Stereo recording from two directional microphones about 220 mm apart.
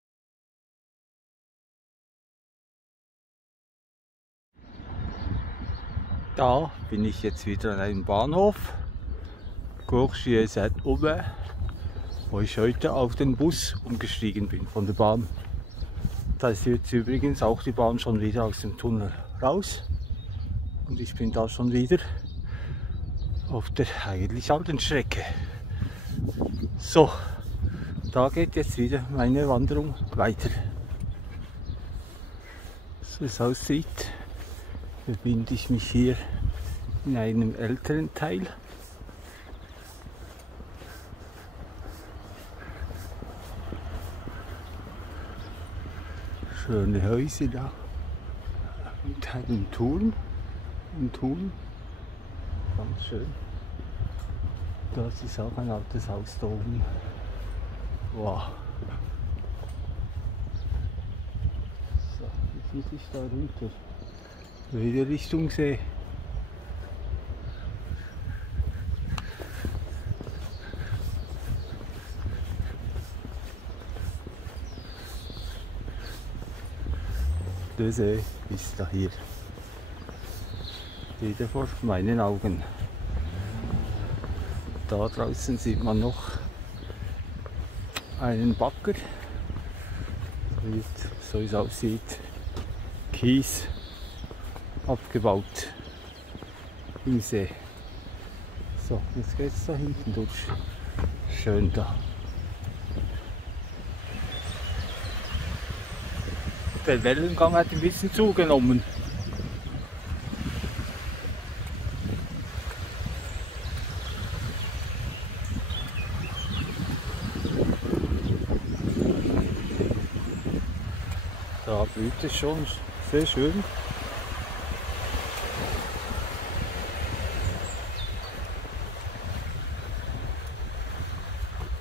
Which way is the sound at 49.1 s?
Centre (ahead or behind).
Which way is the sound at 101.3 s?
5° right (ahead or behind).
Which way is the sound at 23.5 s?
5° right (ahead or behind).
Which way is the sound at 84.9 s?
Centre (ahead or behind).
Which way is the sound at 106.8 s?
5° right (ahead or behind).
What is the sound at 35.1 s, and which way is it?
Speech, 20° right (ahead or behind).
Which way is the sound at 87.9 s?
5° right (ahead or behind).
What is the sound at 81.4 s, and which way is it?
Speech, 5° right (ahead or behind).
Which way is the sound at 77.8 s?
15° right (ahead or behind).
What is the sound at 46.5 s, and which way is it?
Speech, 5° right (ahead or behind).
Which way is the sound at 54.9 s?
10° left (ahead or behind).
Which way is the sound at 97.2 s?
5° right (ahead or behind).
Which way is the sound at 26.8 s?
5° right (ahead or behind).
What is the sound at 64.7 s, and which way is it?
Speech, centre (ahead or behind).